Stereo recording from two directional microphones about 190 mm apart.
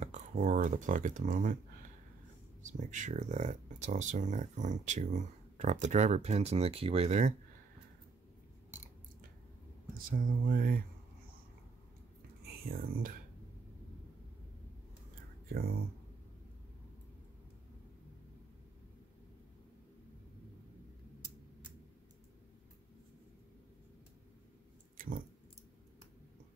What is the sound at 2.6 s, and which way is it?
Speech, 40° right (ahead or behind).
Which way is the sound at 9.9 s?
45° right (ahead or behind).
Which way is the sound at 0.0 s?
40° right (ahead or behind).